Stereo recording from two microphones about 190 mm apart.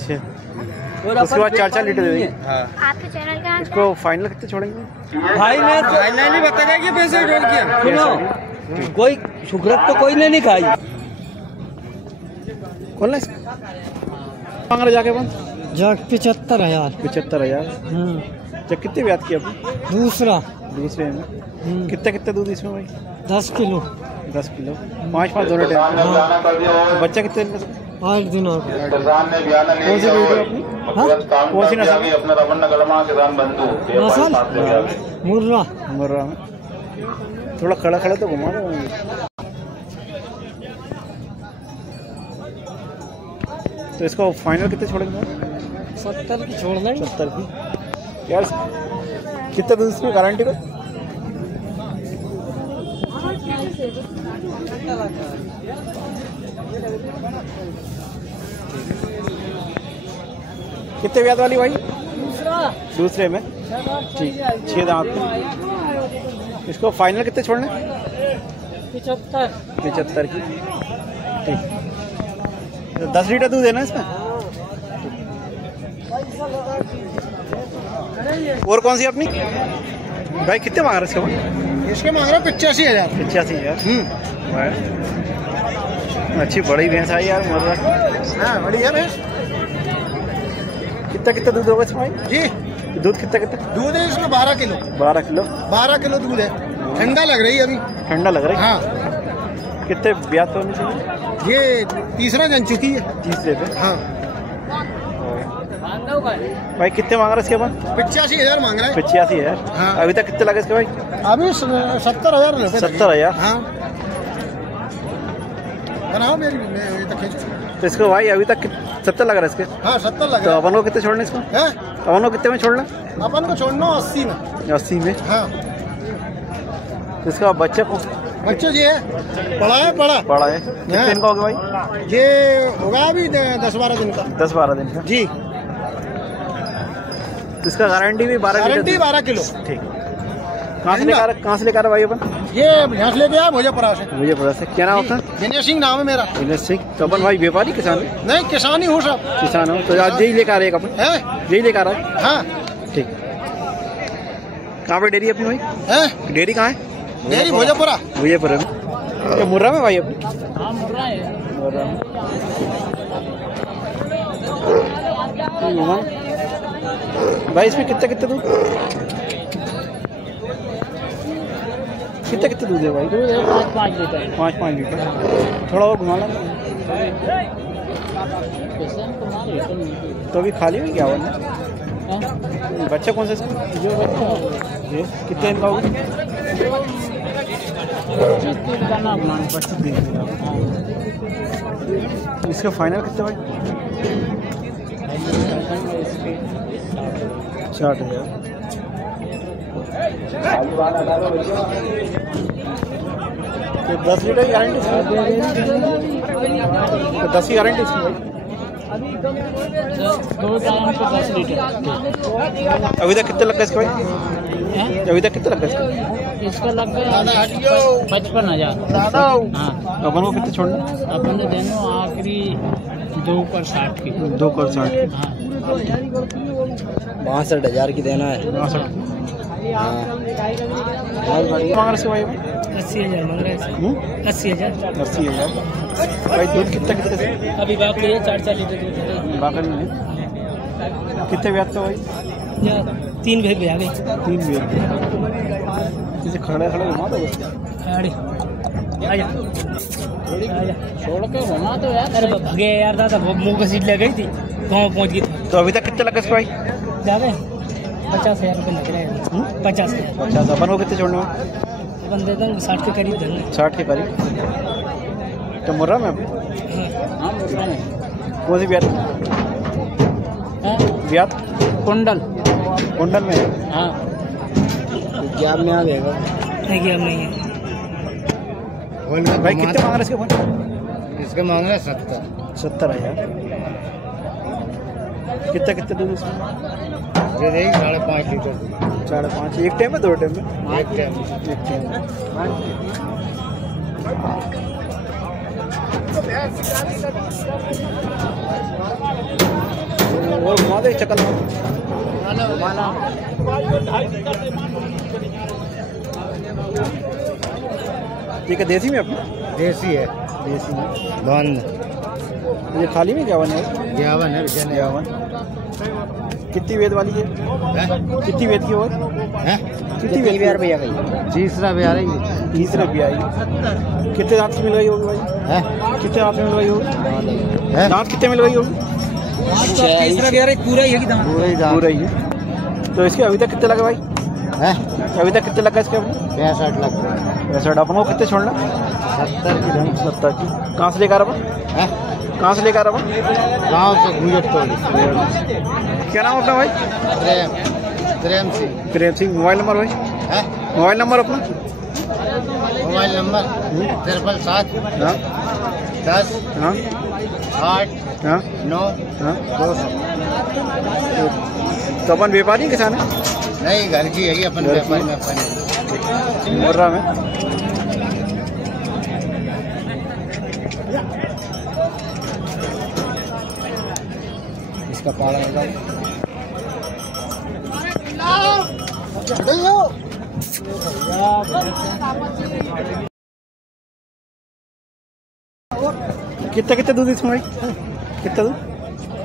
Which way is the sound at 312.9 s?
10° right (ahead or behind).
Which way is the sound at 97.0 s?
65° right (ahead or behind).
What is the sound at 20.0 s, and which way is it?
Speech, 45° right (ahead or behind).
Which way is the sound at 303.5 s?
25° left (ahead or behind).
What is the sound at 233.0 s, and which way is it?
Speech, 45° right (ahead or behind).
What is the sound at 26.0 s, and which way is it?
A man's voice, 30° right (ahead or behind).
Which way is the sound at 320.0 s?
15° right (ahead or behind).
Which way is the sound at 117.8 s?
5° right (ahead or behind).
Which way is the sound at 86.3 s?
5° right (ahead or behind).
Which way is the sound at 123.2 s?
35° right (ahead or behind).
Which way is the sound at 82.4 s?
60° right (ahead or behind).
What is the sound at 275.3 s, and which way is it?
Speech, 35° right (ahead or behind).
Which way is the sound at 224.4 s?
5° right (ahead or behind).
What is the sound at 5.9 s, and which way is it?
Speech, 85° right.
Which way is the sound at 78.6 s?
Centre (ahead or behind).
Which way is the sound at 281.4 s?
45° right (ahead or behind).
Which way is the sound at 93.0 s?
10° right (ahead or behind).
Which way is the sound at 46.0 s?
35° right (ahead or behind).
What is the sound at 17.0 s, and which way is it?
Speech, centre (ahead or behind).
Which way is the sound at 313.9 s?
50° right (ahead or behind).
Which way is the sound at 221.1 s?
30° right (ahead or behind).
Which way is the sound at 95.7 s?
40° right (ahead or behind).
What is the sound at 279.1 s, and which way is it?
Speech, 55° right (ahead or behind).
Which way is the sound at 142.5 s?
30° right (ahead or behind).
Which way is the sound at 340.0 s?
5° right (ahead or behind).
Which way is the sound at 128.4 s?
55° right (ahead or behind).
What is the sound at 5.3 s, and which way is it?
Speech, 5° left (ahead or behind).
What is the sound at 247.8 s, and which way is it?
Speech, 60° right (ahead or behind).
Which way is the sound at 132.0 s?
40° right (ahead or behind).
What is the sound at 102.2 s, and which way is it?
Speech, 60° right (ahead or behind).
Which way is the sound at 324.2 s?
15° right (ahead or behind).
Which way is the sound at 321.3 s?
5° right (ahead or behind).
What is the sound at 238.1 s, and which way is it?
A man's voice, 25° right (ahead or behind).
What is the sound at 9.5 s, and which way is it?
A man's voice, 35° left (ahead or behind).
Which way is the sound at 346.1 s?
10° right (ahead or behind).